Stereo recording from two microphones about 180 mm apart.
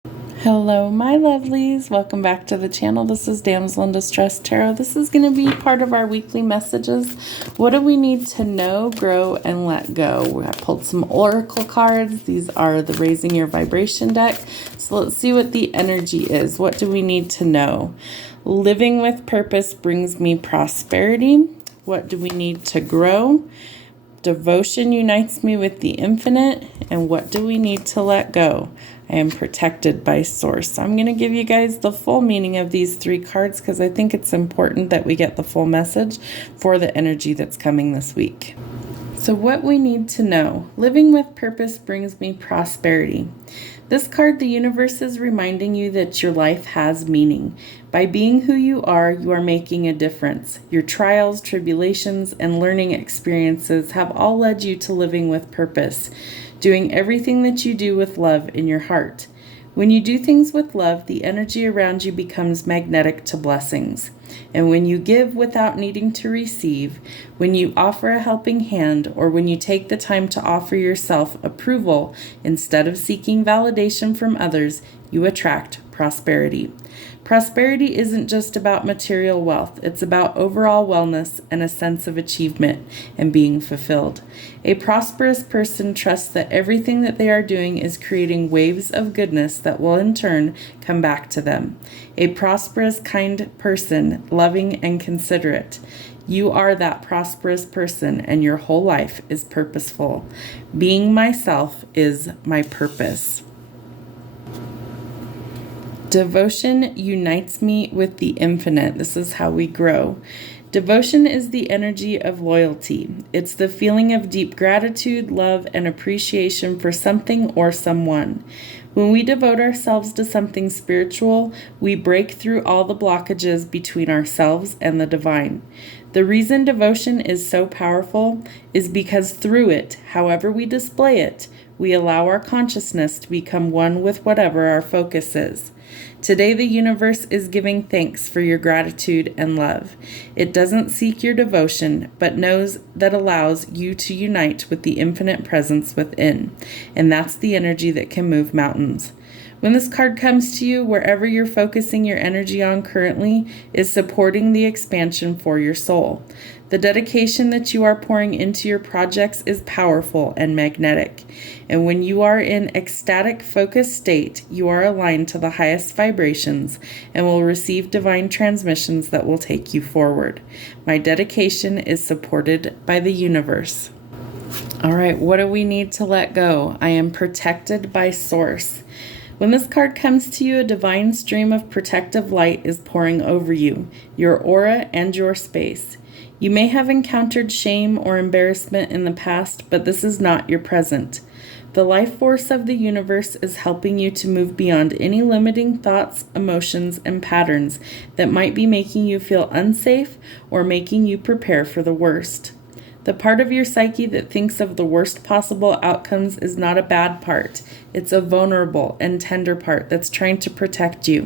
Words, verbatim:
Hello my lovelies, welcome back to the channel. This is Damsel in Distress Tarot. This is going to be part of our weekly messages. What do we need to know, grow, and let go? I pulled some oracle cards. These are the Raising Your Vibration deck. So let's see what the energy is. What do we need to know? Living with purpose brings me prosperity. What do we need to grow? Devotion unites me with the infinite. And what do we need to let go? I am protected by source. So I'm going to give you guys the full meaning of these three cards because I think it's important that we get the full message for the energy that's coming this week. So what we need to know. Living with purpose brings me prosperity. This card, the universe is reminding you that your life has meaning. By being who you are, you are making a difference. Your trials, tribulations, and learning experiences have all led you to living with purpose, doing everything that you do with love in your heart. When you do things with love, the energy around you becomes magnetic to blessings. And when you give without needing to receive, when you offer a helping hand, or when you take the time to offer yourself approval instead of seeking validation from others, you attract prosperity. Prosperity isn't just about material wealth. It's about overall wellness and a sense of achievement and being fulfilled. A prosperous person trusts that everything that they are doing is creating waves of goodness that will in turn come back to them. A prosperous, kind person, loving and considerate. You are that prosperous person and your whole life is purposeful. Being myself is my purpose. Devotion unites me with the infinite. This is how we grow. Devotion is the energy of loyalty. It's the feeling of deep gratitude, love, and appreciation for something or someone. When we devote ourselves to something spiritual, we break through all the blockages between ourselves and the divine. The reason devotion is so powerful is because through it, however we display it, we allow our consciousness to become one with whatever our focus is. Today, the universe is giving thanks for your gratitude and love. It doesn't seek your devotion, but knows that allows you to unite with the infinite presence within. And that's the energy that can move mountains. When this card comes to you, wherever you're focusing your energy on currently is supporting the expansion for your soul. The dedication that you are pouring into your projects is powerful and magnetic. And when you are in ecstatic focused state, you are aligned to the highest vibrations and will receive divine transmissions that will take you forward. My dedication is supported by the universe. All right, what do we need to let go? I am protected by source. When this card comes to you, a divine stream of protective light is pouring over you, your aura, and your space. You may have encountered shame or embarrassment in the past, but this is not your present. The life force of the universe is helping you to move beyond any limiting thoughts, emotions, and patterns that might be making you feel unsafe or making you prepare for the worst. The part of your psyche that thinks of the worst possible outcomes is not a bad part. It's a vulnerable and tender part that's trying to protect you.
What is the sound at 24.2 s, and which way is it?
A woman's voice, 35° right (ahead or behind).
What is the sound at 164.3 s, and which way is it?
Speech, 55° right (ahead or behind).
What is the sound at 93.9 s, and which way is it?
Speech, 50° right (ahead or behind).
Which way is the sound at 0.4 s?
35° right (ahead or behind).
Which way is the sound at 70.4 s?
55° right (ahead or behind).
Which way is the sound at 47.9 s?
55° right (ahead or behind).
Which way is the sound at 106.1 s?
55° right (ahead or behind).